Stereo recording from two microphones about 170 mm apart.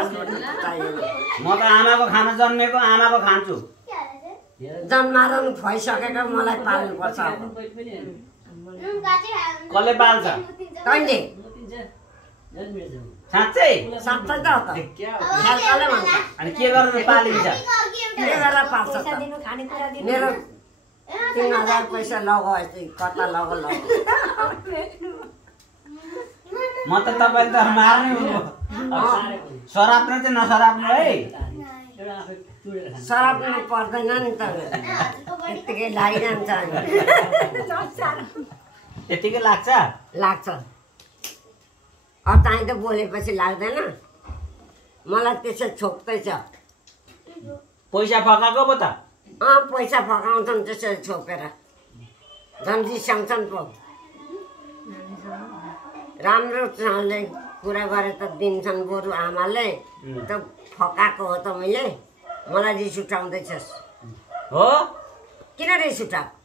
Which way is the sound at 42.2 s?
Centre (ahead or behind).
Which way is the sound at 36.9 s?
10° left (ahead or behind).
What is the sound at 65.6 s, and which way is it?
Speech, 5° left (ahead or behind).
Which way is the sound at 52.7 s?
Centre (ahead or behind).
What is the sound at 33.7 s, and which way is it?
Speech, 10° left (ahead or behind).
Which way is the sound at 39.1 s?
25° left (ahead or behind).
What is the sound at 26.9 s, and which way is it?
Speech, 20° left (ahead or behind).